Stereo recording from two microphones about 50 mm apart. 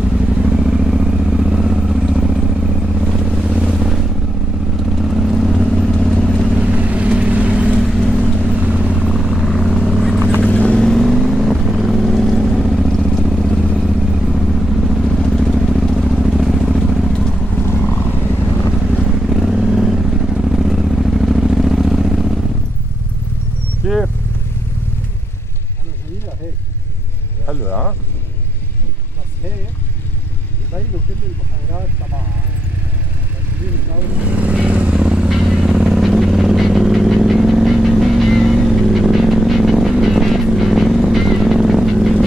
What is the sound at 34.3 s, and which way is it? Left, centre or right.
Vehicle, right.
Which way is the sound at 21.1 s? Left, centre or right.
Centre.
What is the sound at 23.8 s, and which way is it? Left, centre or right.
Speech, centre.